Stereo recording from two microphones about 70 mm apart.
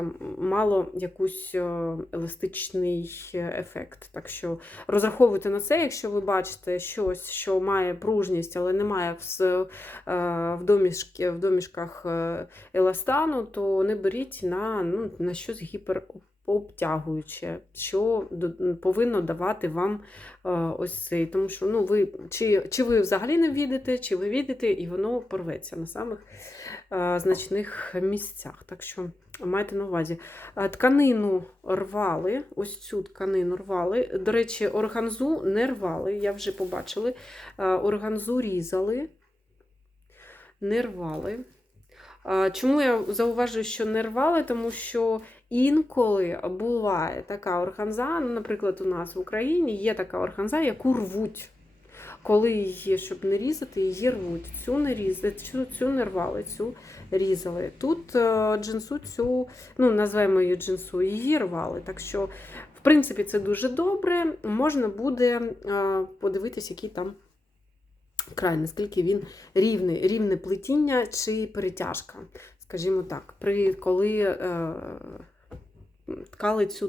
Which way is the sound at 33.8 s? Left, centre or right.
Centre.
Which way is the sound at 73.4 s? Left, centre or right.
Left.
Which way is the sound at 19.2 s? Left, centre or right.
Left.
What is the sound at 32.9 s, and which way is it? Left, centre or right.
Speech, centre.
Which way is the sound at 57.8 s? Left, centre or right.
Left.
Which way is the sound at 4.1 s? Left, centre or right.
Left.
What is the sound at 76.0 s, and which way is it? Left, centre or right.
Speech, centre.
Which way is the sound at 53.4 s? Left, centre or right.
Left.